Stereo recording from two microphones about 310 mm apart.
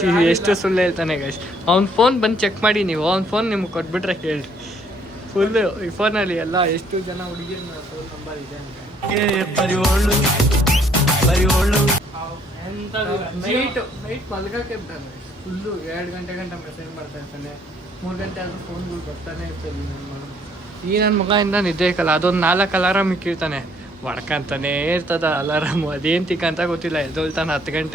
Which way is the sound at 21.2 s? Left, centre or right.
Centre.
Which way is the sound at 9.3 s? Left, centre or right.
Centre.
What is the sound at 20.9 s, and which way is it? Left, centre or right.
Speech, right.